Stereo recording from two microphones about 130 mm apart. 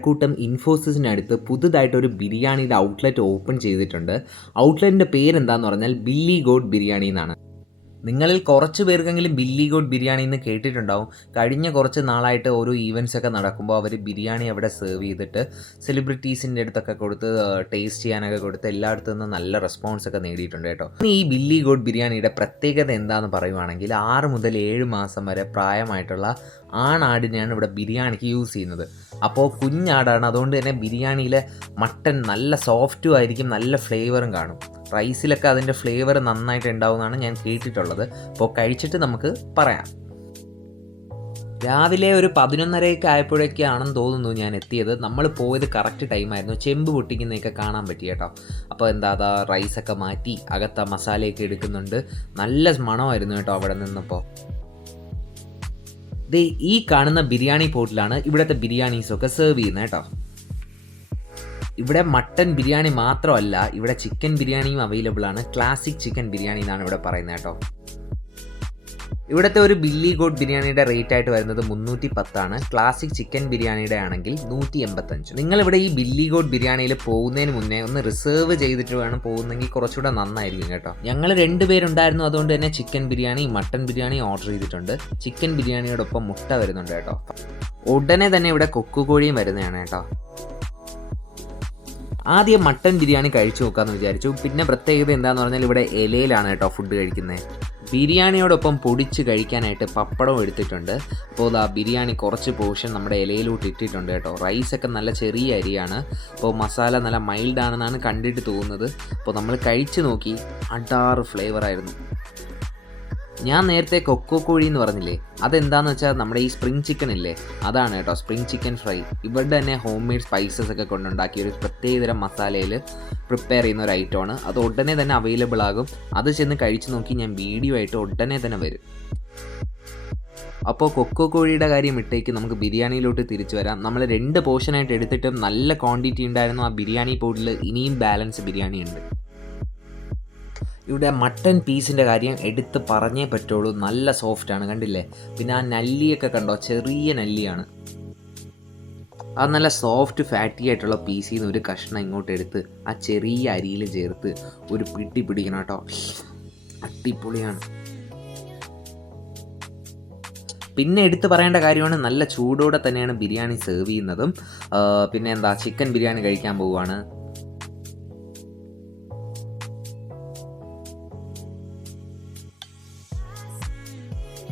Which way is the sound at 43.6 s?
45° left (ahead or behind).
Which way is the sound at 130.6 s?
25° left (ahead or behind).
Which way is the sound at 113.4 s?
35° left (ahead or behind).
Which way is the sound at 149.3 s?
30° left (ahead or behind).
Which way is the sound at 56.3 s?
45° left (ahead or behind).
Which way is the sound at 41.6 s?
55° left (ahead or behind).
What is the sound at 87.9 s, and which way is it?
Speech, 35° left (ahead or behind).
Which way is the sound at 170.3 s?
5° left (ahead or behind).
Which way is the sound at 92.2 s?
55° left (ahead or behind).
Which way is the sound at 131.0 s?
25° left (ahead or behind).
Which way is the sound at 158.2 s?
Centre (ahead or behind).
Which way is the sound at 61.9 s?
45° left (ahead or behind).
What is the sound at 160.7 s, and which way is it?
Speech, 30° left (ahead or behind).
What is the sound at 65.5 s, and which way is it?
Speech, 40° left (ahead or behind).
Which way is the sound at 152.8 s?
25° left (ahead or behind).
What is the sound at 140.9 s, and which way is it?
Speech, 55° left (ahead or behind).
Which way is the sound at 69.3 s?
30° left (ahead or behind).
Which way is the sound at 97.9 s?
35° left (ahead or behind).